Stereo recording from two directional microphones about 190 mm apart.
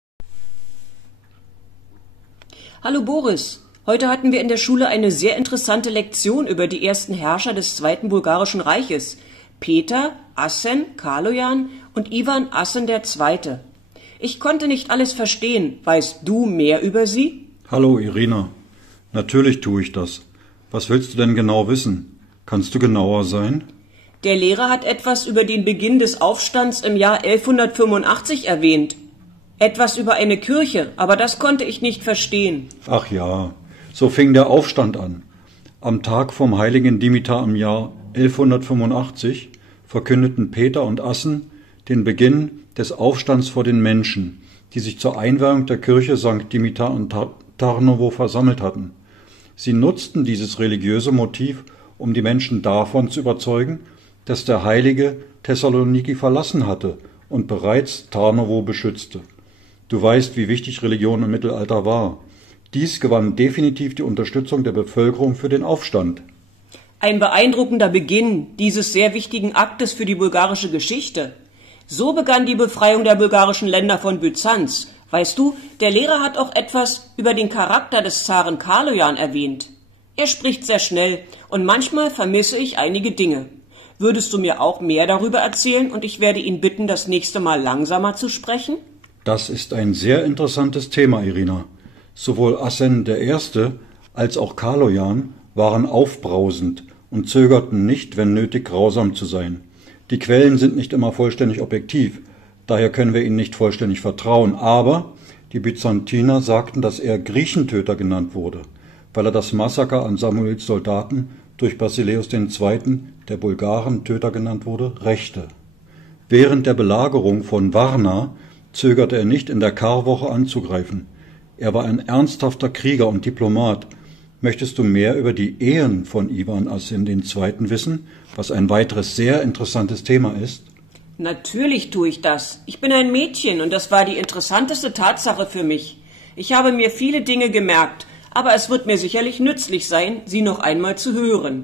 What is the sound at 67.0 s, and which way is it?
A woman's voice, 35° left (ahead or behind).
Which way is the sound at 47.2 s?
Centre (ahead or behind).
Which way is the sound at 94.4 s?
Centre (ahead or behind).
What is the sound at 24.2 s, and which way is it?
Speech, 25° left (ahead or behind).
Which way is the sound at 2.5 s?
25° left (ahead or behind).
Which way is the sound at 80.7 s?
30° left (ahead or behind).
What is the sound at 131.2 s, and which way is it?
Speech, 35° left (ahead or behind).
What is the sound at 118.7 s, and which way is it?
Speech, centre (ahead or behind).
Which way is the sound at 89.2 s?
Centre (ahead or behind).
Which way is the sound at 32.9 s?
Centre (ahead or behind).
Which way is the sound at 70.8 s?
30° left (ahead or behind).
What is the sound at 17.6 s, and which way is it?
Speech, centre (ahead or behind).